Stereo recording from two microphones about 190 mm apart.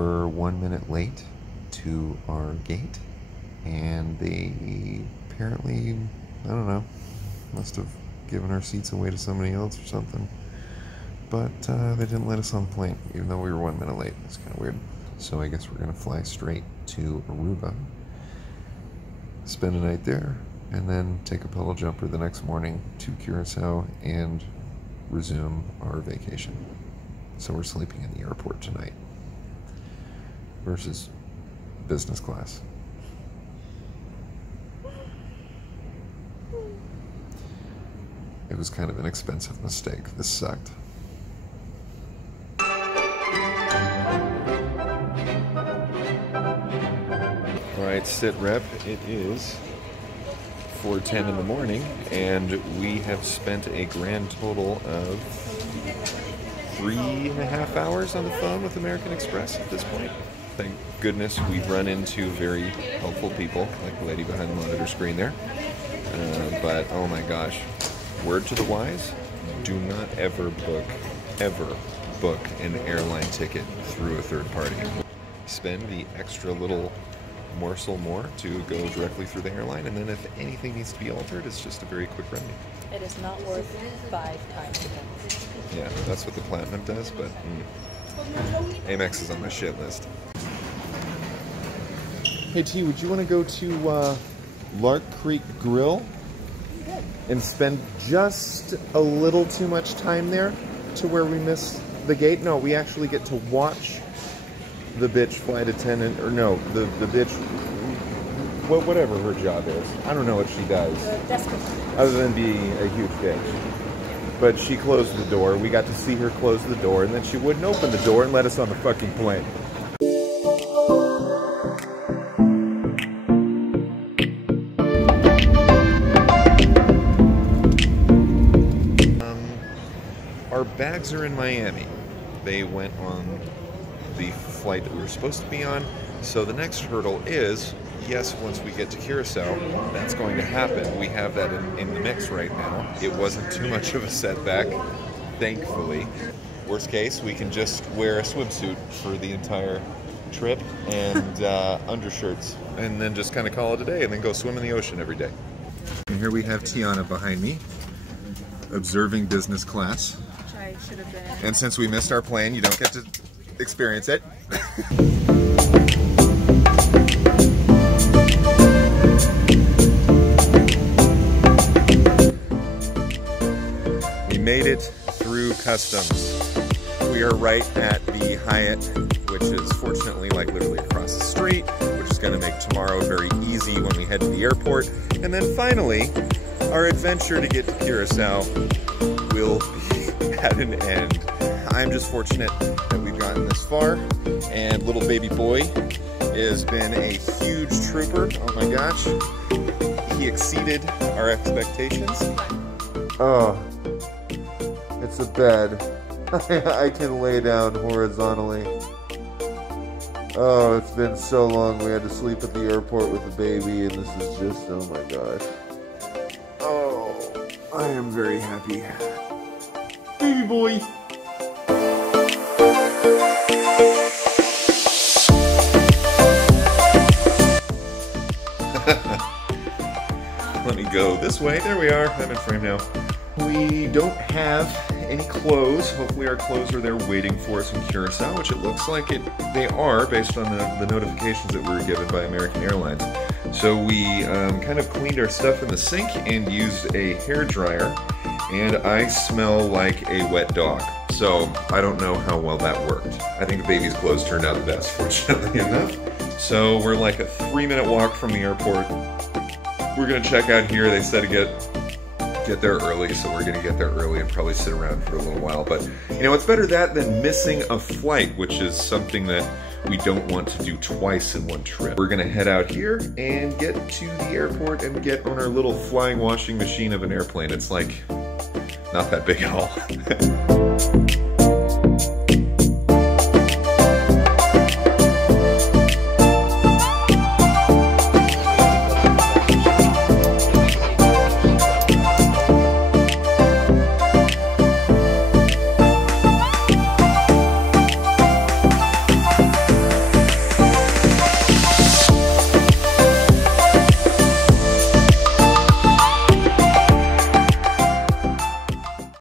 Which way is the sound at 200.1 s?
20° right (ahead or behind).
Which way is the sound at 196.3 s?
25° right (ahead or behind).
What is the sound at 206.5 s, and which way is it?
Music, 15° right (ahead or behind).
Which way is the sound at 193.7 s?
20° right (ahead or behind).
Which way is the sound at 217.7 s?
5° right (ahead or behind).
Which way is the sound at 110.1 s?
10° right (ahead or behind).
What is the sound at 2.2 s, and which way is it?
Speech, centre (ahead or behind).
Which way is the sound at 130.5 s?
Centre (ahead or behind).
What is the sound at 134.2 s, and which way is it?
Speech, 5° left (ahead or behind).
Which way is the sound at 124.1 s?
Centre (ahead or behind).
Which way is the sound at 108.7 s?
10° right (ahead or behind).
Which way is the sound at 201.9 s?
Centre (ahead or behind).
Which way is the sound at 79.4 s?
Centre (ahead or behind).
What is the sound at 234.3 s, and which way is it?
Speech, 25° right (ahead or behind).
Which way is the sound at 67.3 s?
5° left (ahead or behind).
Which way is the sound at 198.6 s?
20° right (ahead or behind).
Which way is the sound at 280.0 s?
Centre (ahead or behind).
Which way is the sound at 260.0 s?
10° right (ahead or behind).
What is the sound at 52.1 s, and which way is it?
Speech, 10° left (ahead or behind).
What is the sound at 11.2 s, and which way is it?
Speech, centre (ahead or behind).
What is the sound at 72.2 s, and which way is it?
Speech, 5° left (ahead or behind).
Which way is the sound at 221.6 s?
Centre (ahead or behind).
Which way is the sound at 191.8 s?
15° right (ahead or behind).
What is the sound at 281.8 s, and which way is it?
Music, centre (ahead or behind).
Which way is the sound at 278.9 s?
5° right (ahead or behind).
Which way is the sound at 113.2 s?
10° right (ahead or behind).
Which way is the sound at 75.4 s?
Centre (ahead or behind).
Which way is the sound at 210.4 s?
15° right (ahead or behind).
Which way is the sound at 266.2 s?
15° right (ahead or behind).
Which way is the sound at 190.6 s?
15° right (ahead or behind).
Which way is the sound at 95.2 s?
25° right (ahead or behind).